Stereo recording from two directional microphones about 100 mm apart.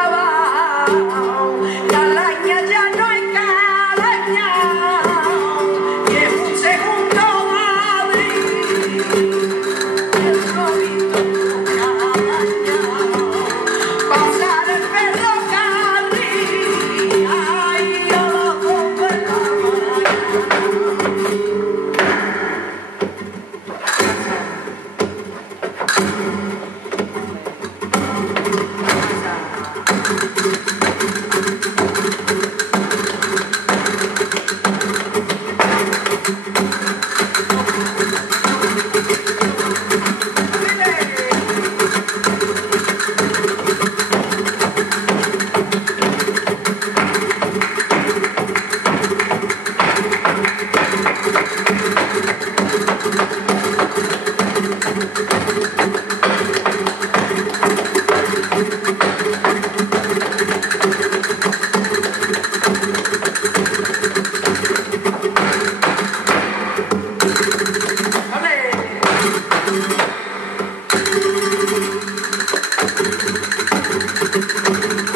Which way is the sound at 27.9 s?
15° left (ahead or behind).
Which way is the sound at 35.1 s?
15° left (ahead or behind).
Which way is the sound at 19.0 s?
15° left (ahead or behind).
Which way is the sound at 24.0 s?
15° left (ahead or behind).